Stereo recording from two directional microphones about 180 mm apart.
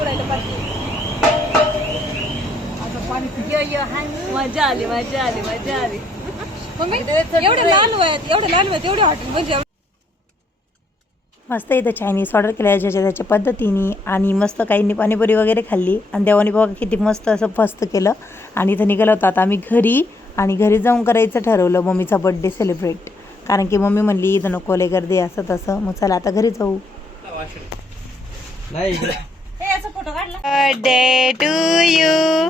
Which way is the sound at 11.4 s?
10° left (ahead or behind).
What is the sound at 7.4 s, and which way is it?
Speech, 30° right (ahead or behind).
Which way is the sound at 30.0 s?
Centre (ahead or behind).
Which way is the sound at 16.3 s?
10° left (ahead or behind).